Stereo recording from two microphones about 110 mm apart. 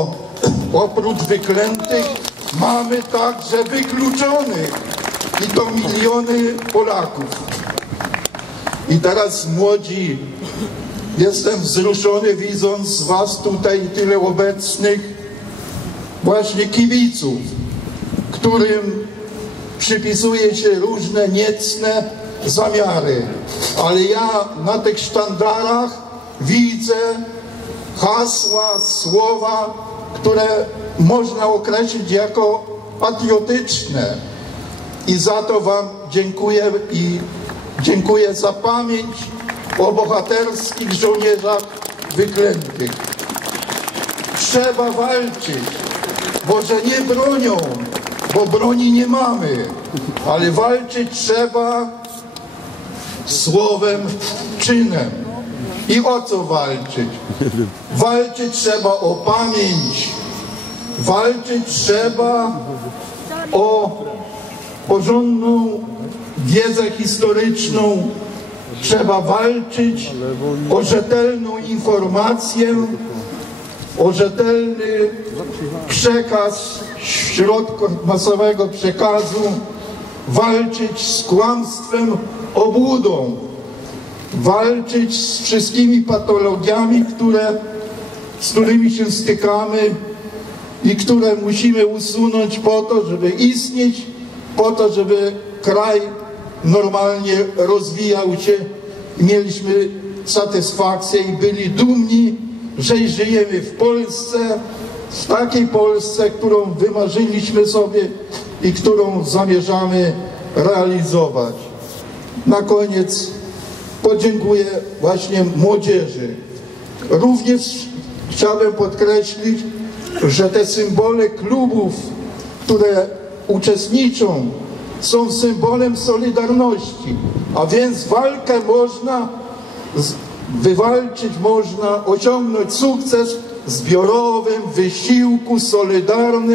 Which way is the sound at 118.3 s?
35° left (ahead or behind).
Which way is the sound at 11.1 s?
40° left (ahead or behind).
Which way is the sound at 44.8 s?
35° left (ahead or behind).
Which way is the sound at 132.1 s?
40° left (ahead or behind).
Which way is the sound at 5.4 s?
40° left (ahead or behind).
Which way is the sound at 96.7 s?
5° left (ahead or behind).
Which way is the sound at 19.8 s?
40° left (ahead or behind).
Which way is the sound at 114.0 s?
40° left (ahead or behind).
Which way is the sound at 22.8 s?
40° left (ahead or behind).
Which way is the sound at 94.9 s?
40° left (ahead or behind).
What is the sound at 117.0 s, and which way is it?
A man's voice, 35° left (ahead or behind).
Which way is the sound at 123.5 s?
40° left (ahead or behind).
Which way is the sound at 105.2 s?
35° left (ahead or behind).